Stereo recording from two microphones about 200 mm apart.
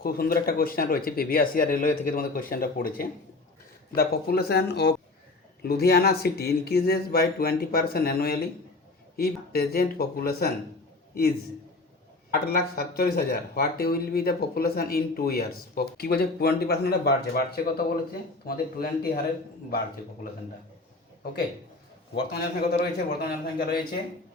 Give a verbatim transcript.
খুব সুন্দর একটা কোশ্চেন রয়েছে, প্রিভিয়াস ইয়ার রেলওয়ে থেকে তোমাদের কোশ্চেনটা পড়েছে। The population of Ludhiana city increases by twenty percent annually if present population is আট লাখ সাতচল্লিশ হাজার, what will be the population in two years. কী বলছে? টোয়েন্টি পার্সেন্টটা বাড়ছে, বাড়ছে কত বলেছে তোমাদের? টোয়েন্টি হারে বাড়ছে পপুলেশনটা। ওকে, বর্তমান জনসংখ্যা কত রয়েছে? বর্তমান জনসংখ্যা রয়েছে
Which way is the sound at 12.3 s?
50° left (ahead or behind).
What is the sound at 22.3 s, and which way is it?
Speech, 50° left (ahead or behind).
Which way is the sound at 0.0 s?
50° left (ahead or behind).